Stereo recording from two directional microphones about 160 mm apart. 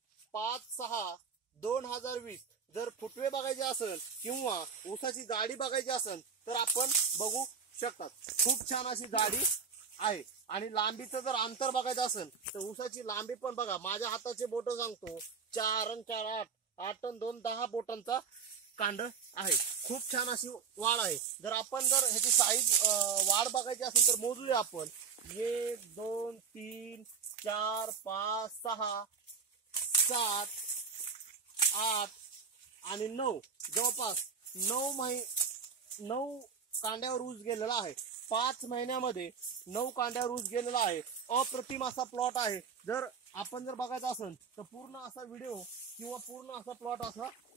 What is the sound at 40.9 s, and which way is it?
Speech, 45° left (ahead or behind).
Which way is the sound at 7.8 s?
45° left (ahead or behind).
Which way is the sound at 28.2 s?
20° left (ahead or behind).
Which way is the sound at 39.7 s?
25° left (ahead or behind).